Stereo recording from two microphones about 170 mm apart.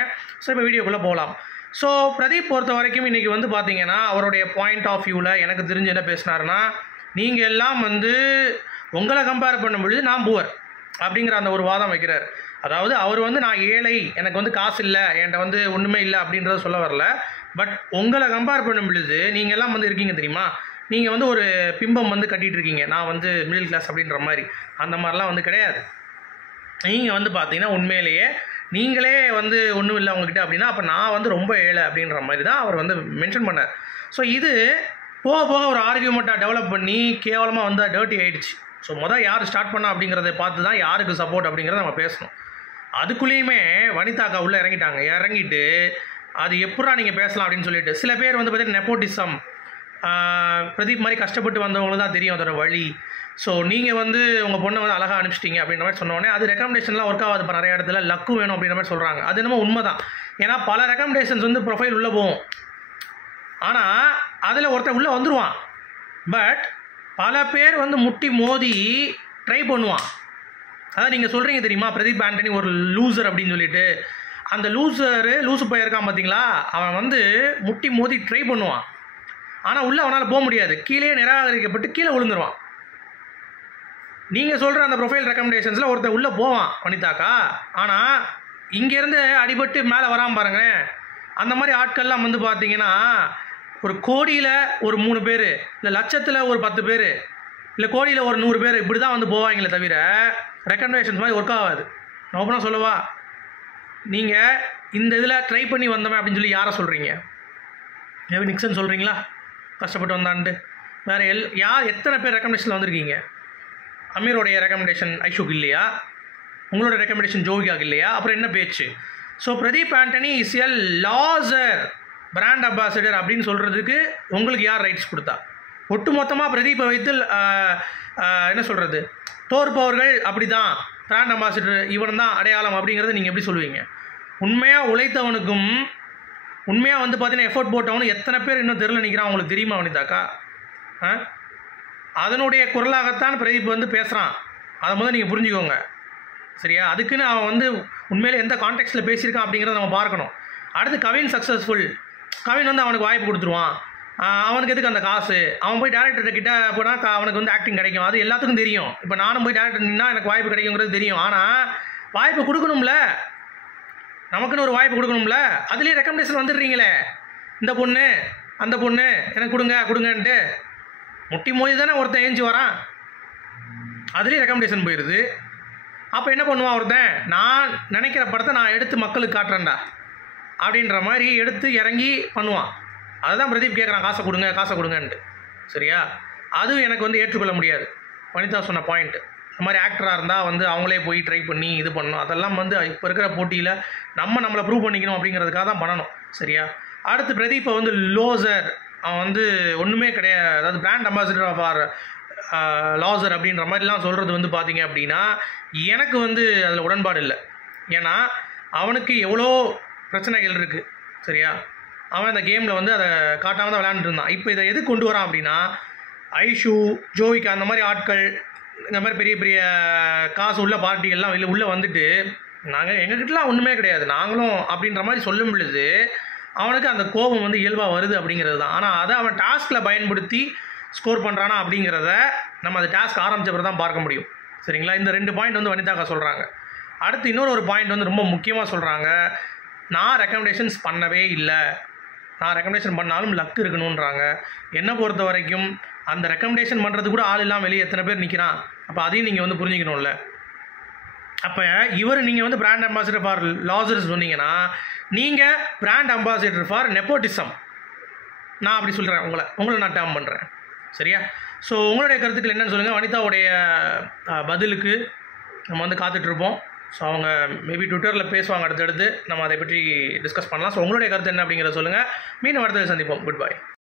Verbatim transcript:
So இப்போ வீடியோக்குள்ளே போகலாம். ஸோ பிரதீப் பொறுத்த வரைக்கும் இன்றைக்கி வந்து பார்த்தீங்கன்னா அவருடைய பாயிண்ட் ஆஃப் வியூவில் எனக்கு தெரிஞ்சு என்ன பேசினாருன்னா, நீங்கள் எல்லாம் வந்து உங்களை கம்பேர் பண்ணும் பொழுது நான் புவர் அப்படிங்கிற அந்த ஒரு வாதம் வைக்கிறார். அதாவது அவர் வந்து நான் ஏழை, எனக்கு வந்து காசு இல்லை, என்கிட்ட வந்து ஒன்றுமே இல்லை அப்படின்றத சொல்ல வரல. பட் உங்களை கம்பேர் பண்ணும் பொழுது நீங்கள் எல்லாம் வந்து இருக்கீங்க தெரியுமா, நீங்கள் வந்து ஒரு பிம்பம் வந்து கட்டிகிட்டு இருக்கீங்க, நான் வந்து மிடில் கிளாஸ் அப்படின்ற மாதிரி. அந்த மாதிரிலாம் வந்து கிடையாது. நீங்கள் வந்து பார்த்தீங்கன்னா உண்மையிலேயே நீங்களே வந்து ஒன்றும் இல்லை உங்ககிட்ட அப்படின்னா, அப்போ நான் வந்து ரொம்ப ஏழை அப்படின்ற மாதிரி தான் அவர் வந்து மென்ஷன் பண்ணார். ஸோ இது போக போக ஒரு ஆர்கியூமெண்ட்டாக டெவலப் பண்ணி கேவலமாக வந்து டர்ட்டி ஆகிடுச்சு. ஸோ மொதல் யார் ஸ்டார்ட் பண்ணா அப்படிங்கிறத பார்த்து தான் யாருக்கு சப்போர்ட் அப்படிங்கிறத நம்ம பேசணும். அதுக்குள்ளேயுமே வனிதாக்கா உள்ளே இறங்கிட்டாங்க. இறங்கிட்டு அது எப்படா நீங்கள் பேசலாம் அப்படின்னு சொல்லிட்டு சில பேர் வந்து பார்த்தீங்கன்னா நெப்போட்டிசம், பிரதீப் மாதிரி கஷ்டப்பட்டு வந்தவங்களுக்கு தான் தெரியும் அதோட வழி. ஸோ நீங்கள் வந்து உங்கள் பொண்ணை வந்து அழகாக அனுப்பிச்சிட்டிங்க அப்படின்ற மாதிரி சொன்னோடனே அது ரெக்கமெண்டேஷன்லாம் ஒர்க் ஆகாது. இப்போ நிறைய இடத்துல லக்கு வேணும் அப்படின்ற மாதிரி சொல்கிறாங்க. அது என்னமோ உண்மை தான். ஏன்னா பல ரெக்கமெண்டேஷன்ஸ் வந்து ப்ரொஃபைல் உள்ளே போகும், ஆனால் அதில் ஒருத்தர் உள்ளே வந்துடுவான். பட் பல பேர் வந்து முட்டி மோதி ட்ரை பண்ணுவான். அதான் நீங்கள் சொல்கிறீங்க தெரியுமா, பிரதீப் ஆண்டனி ஒரு லூசர் அப்படின்னு சொல்லிட்டு. அந்த லூசரு லூசு போய் இருக்கான் பார்த்தீங்களா, அவன் வந்து முட்டி மோதி ட்ரை பண்ணுவான். ஆனால் உள்ளே அவனால் போக முடியாது, கீழே நிராகரிக்கப்பட்டு கீழே விழுந்துருவான். நீங்கள் சொல்கிற அந்த ப்ரொஃபைல் ரெக்கமெண்டேஷன்ஸில் ஒருத்தர் உள்ளே போவான் வனிதாக்கா, ஆனால் இங்கேருந்து அடிபட்டு மேலே வராமல் பாருங்களேன். அந்த மாதிரி ஆட்கள்லாம் வந்து பார்த்தீங்கன்னா ஒரு கோடியில் ஒரு மூணு பேர், இல்லை லட்சத்தில் ஒரு பத்து பேர், இல்லை கோடியில் ஒரு நூறு பேர், இப்படி தான் வந்து போவாங்களே தவிர ரெக்கமெண்டேஷன்ஸ் மாதிரி ஒர்க் ஆகாது. நான் ஓப்பனாக சொல்லவா, நீங்கள் இந்த இதில் ட்ரை பண்ணி வந்தோமே அப்படின்னு சொல்லி யாரை சொல்கிறீங்க? மேபி நிக்சன் சொல்கிறீங்களா கஷ்டப்பட்டு வந்தான்ட்டு? வேறு எல் யார் எத்தனை பேர் ரெக்கமெண்டேஷனில் வந்திருக்கீங்க? அமீரோடைய ரெக்கமெண்டேஷன் ஐஷுக்கு இல்லையா? உங்களோட ரெக்கமெண்டேஷன் ஜோவிகாக்கு இல்லையா? அப்புறம் என்ன பேச்சு? So Pradeep Antony is a லாசர், பிராண்ட் அம்பாசிடர் அப்படின்னு சொல்கிறதுக்கு உங்களுக்கு யார் ரைட்ஸ் கொடுத்தா? ஒட்டு மொத்தமாக பிரதீப்பை வைத்து என்ன சொல்கிறது, தோற்பவர்கள் அப்படி தான், பிராண்ட் அம்பாசிடர் இவன் தான் அடையாளம் அப்படிங்கிறத நீங்கள் எப்படி சொல்லுவீங்க? உண்மையாக உழைத்தவனுக்கும் உண்மையாக வந்து பார்த்தீங்கன்னா எஃபோர்ட் போட்டவனும் எத்தனை பேர் இன்னும் தெருவில் நிற்கிறான் உங்களுக்கு தெரியுமா வனிதாக்கா? ஆ அதனுடைய குரலாகத்தான் பிரதீப் வந்து பேசுகிறான். அதை முதல்ல நீங்கள் புரிஞ்சுக்கோங்க சரியா? அதுக்குன்னு அவன் வந்து உண்மையிலே எந்த கான்டெக்ஸ்ட்டில் பேசியிருக்கான் அப்படிங்கிறத நம்ம பார்க்கணும். அடுத்து கவின் சக்ஸஸ்ஃபுல், கவின் வந்து அவனுக்கு வாய்ப்பு கொடுத்துருவான். அவனுக்கு எதுக்கு அந்த காசு? அவன் போய் டேரக்டர்கிட்ட கிட்ட போனால் அவனுக்கு வந்து ஆக்டிங் கிடைக்கும், அது எல்லாத்துக்கும் தெரியும். இப்போ நானும் போய் டேரக்டர் நின்னா எனக்கு வாய்ப்பு கிடைக்குங்கிறது தெரியும். ஆனால் வாய்ப்பு கொடுக்கணும்ல, நமக்குன்னு ஒரு வாய்ப்பு கொடுக்கணும்ல. அதுலேயே ரெக்கமெண்டேஷன் வந்துடுறீங்களே, இந்த பொண்ணு அந்த பொண்ணு எனக்கு கொடுங்க கொடுங்கன்ட்டு முட்டி மோதி தானே ஒருத்தன் ஏஞ்சி வரான், அதுலேயே ரெக்கமெண்டேஷன் போயிடுது. அப்போ என்ன பண்ணுவான் ஒருத்தன், நான் நினைக்கிற படத்தை நான் எடுத்து மக்களுக்கு காட்டுறேன்டா அப்படின்ற மாதிரி எடுத்து இறங்கி பண்ணுவான். அதுதான் பிரதீப் கேட்குறான், காசை கொடுங்க காசை கொடுங்கன்ட்டு சரியா? அதுவும் எனக்கு வந்து ஏற்றுக்கொள்ள முடியாது. வனிதா சொன்ன பாயிண்ட்டு, இந்த மாதிரி ஆக்டராக இருந்தால் வந்து அவங்களே போய் ட்ரை பண்ணி இது பண்ணணும். அதெல்லாம் வந்து இப்போ இருக்கிற போட்டியில் நம்ம நம்மளை ப்ரூவ் பண்ணிக்கணும் அப்படிங்கிறதுக்காக தான் பண்ணணும் சரியா? அடுத்து பிரதீப்பை வந்து லோசர், அவன் வந்து ஒன்றுமே கிடையாது, அதாவது பிராண்ட் அம்பாசிடர் ஆஃப் ஆர் லாசர் அப்படின்ற மாதிரிலாம் சொல்கிறது வந்து பார்த்தீங்க அப்படின்னா எனக்கு வந்து அதில் உடன்பாடு இல்லை. ஏன்னா அவனுக்கு எவ்வளோ பிரச்சனைகள் இருக்குது சரியா? அவன் இந்த கேமில் வந்து அதை காட்டாமல் தான் விளையாண்டுட்டு இருந்தான். இப்போ இதை எது கொண்டு வரான் அப்படின்னா, ஐஷு ஜோவிகா அந்த மாதிரி ஆட்கள், இந்த மாதிரி பெரிய பெரிய காசு உள்ள பார்ட்டிகள்லாம் வெளில உள்ளே வந்துட்டு நாங்கள் எங்ககிட்டலாம் ஒன்றுமே கிடையாது நாங்களும் அப்படின்ற மாதிரி சொல்லும் பொழுது அவனுக்கு அந்த கோபம் வந்து இயல்பாக வருது அப்படிங்கிறது தான். ஆனால் அதை அவன் டாஸ்கில் பயன்படுத்தி ஸ்கோர் பண்ணுறானா அப்படிங்கிறத நம்ம அந்த டாஸ்க் ஆரம்பித்தப்பறம் தான் பார்க்க முடியும் சரிங்களா? இந்த ரெண்டு பாயிண்ட் வந்து வனிதாக்கா சொல்கிறாங்க. அடுத்து இன்னொரு ஒரு பாயிண்ட் வந்து ரொம்ப முக்கியமாக சொல்கிறாங்க, நான் ரெக்கமெண்டேஷன்ஸ் பண்ணவே இல்லை, நான் ரெக்கமெண்டேஷன் பண்ணாலும் லக் இருக்கணுன்றாங்க. என்னை பொறுத்த வரைக்கும் அந்த ரெக்கமெண்டேஷன் பண்ணுறது கூட ஆள் இல்லாமல் வெளியே எத்தனை பேர் நிற்கிறான். அப்போ அதையும் நீங்கள் வந்து புரிஞ்சிக்கணும்ல. அப்போ இவர் நீங்கள் வந்து பிராண்ட் அம்பாசிடர் ஃபார் லாசர்ஸ் சொன்னீங்கன்னா நீங்கள் பிராண்ட் அம்பாசிடர் ஃபார் நெப்போட்டிசம். நான் அப்படி சொல்கிறேன், உங்களை உங்களை நான் டேர்ம் பண்ணுறேன் சரியா? ஸோ உங்களுடைய கருத்துக்கள் என்னென்னு சொல்லுங்கள். வனிதாவுடைய பதிலுக்கு நம்ம வந்து காத்துட்ருப்போம். ஸோ அவங்க மேபி ட்விட்டரில் பேசுவாங்க அடுத்தடுத்து, நம்ம அதை பற்றி டிஸ்கஸ் பண்ணலாம். ஸோ உங்களுடைய கருத்து என்ன அப்படிங்கிறத சொல்லுங்கள். மீண்டும் அடுத்தது சந்திப்போம். Good bye.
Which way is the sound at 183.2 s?
30° right (ahead or behind).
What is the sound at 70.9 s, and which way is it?
A man's voice, 30° right (ahead or behind).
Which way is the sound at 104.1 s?
30° right (ahead or behind).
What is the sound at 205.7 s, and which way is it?
A man's voice, 30° right (ahead or behind).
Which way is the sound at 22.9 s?
30° right (ahead or behind).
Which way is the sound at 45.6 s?
35° right (ahead or behind).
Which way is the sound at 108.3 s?
30° right (ahead or behind).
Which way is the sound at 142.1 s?
30° right (ahead or behind).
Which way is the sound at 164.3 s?
30° right (ahead or behind).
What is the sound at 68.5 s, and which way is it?
Speech, 30° right (ahead or behind).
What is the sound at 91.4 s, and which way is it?
A man's voice, 30° right (ahead or behind).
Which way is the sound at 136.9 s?
30° right (ahead or behind).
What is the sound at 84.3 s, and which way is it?
A man's voice, 30° right (ahead or behind).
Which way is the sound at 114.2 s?
30° right (ahead or behind).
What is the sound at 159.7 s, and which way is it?
A man's voice, 30° right (ahead or behind).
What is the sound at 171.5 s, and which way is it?
A man's voice, 30° right (ahead or behind).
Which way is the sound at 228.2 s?
35° right (ahead or behind).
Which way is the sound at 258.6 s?
30° right (ahead or behind).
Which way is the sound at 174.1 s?
30° right (ahead or behind).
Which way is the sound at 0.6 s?
30° right (ahead or behind).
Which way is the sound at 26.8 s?
30° right (ahead or behind).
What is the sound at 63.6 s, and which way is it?
A man's voice, 30° right (ahead or behind).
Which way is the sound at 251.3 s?
30° right (ahead or behind).